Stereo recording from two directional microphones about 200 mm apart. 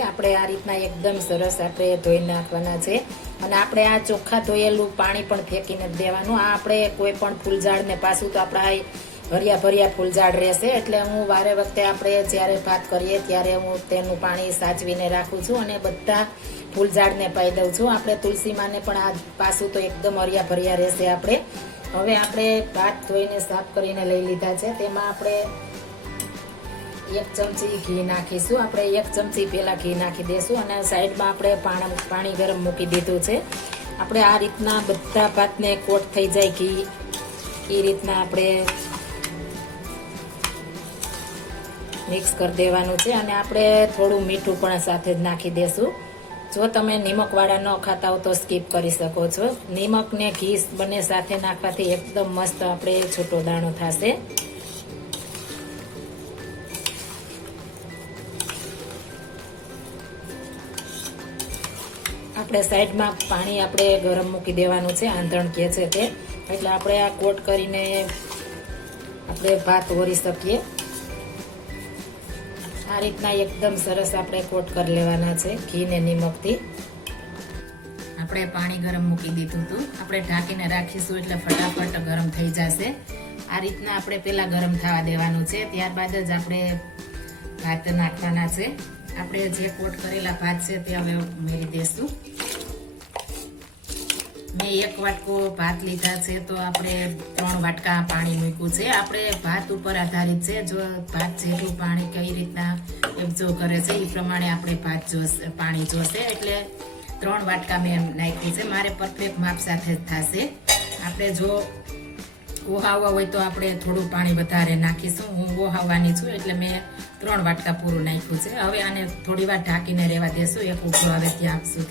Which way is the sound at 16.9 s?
45° left (ahead or behind).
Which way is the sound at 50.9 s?
40° left (ahead or behind).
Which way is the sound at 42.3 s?
40° left (ahead or behind).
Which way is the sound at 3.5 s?
40° left (ahead or behind).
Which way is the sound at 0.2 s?
40° left (ahead or behind).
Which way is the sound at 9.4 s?
45° left (ahead or behind).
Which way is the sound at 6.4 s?
40° left (ahead or behind).